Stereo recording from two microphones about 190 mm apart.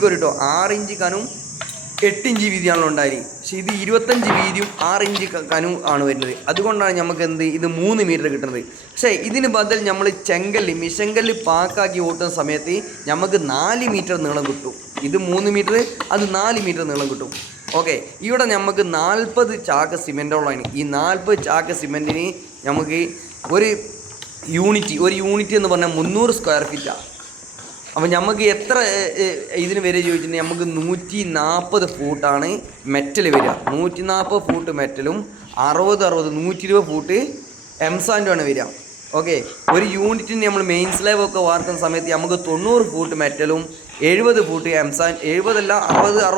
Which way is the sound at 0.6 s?
10° right (ahead or behind).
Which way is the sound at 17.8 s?
5° right (ahead or behind).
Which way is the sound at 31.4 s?
40° right (ahead or behind).